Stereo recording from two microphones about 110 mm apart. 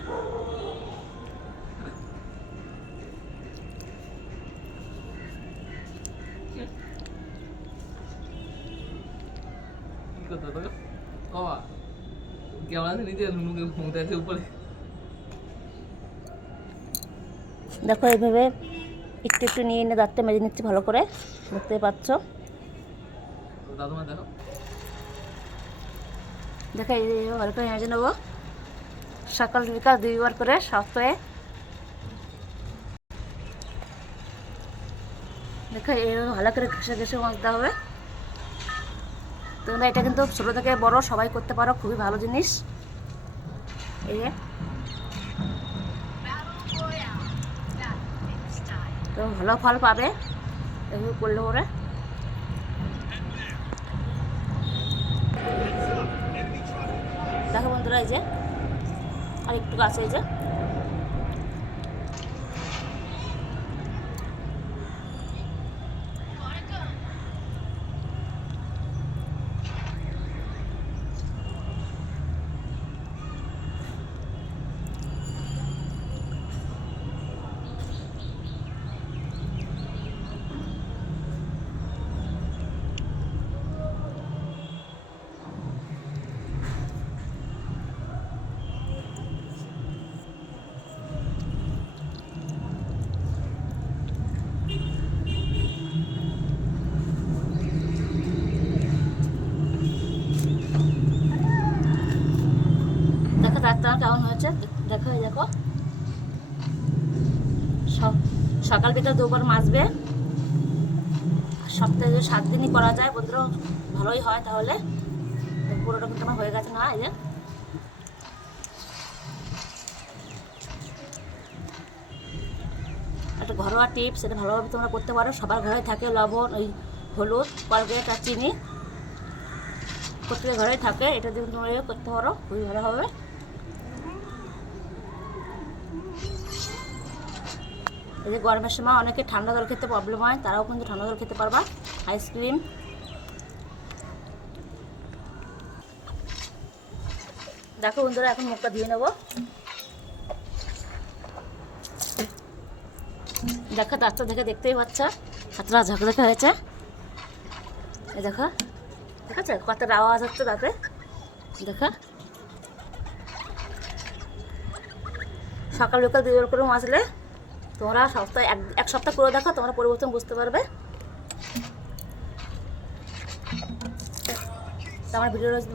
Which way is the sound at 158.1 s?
25° left (ahead or behind).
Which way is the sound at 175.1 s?
30° left (ahead or behind).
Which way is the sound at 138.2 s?
45° left (ahead or behind).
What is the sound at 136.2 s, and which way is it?
Music, centre (ahead or behind).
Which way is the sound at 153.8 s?
40° left (ahead or behind).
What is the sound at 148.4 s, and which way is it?
Speech, 5° left (ahead or behind).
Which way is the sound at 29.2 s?
15° left (ahead or behind).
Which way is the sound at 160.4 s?
20° left (ahead or behind).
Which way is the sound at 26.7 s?
20° left (ahead or behind).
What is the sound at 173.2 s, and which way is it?
Mechanisms, 5° left (ahead or behind).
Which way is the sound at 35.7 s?
20° left (ahead or behind).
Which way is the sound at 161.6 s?
35° left (ahead or behind).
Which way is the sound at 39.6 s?
20° left (ahead or behind).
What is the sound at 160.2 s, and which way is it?
Speech, 5° left (ahead or behind).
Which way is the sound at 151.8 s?
25° left (ahead or behind).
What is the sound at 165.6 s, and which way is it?
A woman's voice, 25° left (ahead or behind).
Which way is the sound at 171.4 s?
5° left (ahead or behind).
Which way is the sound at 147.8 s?
25° left (ahead or behind).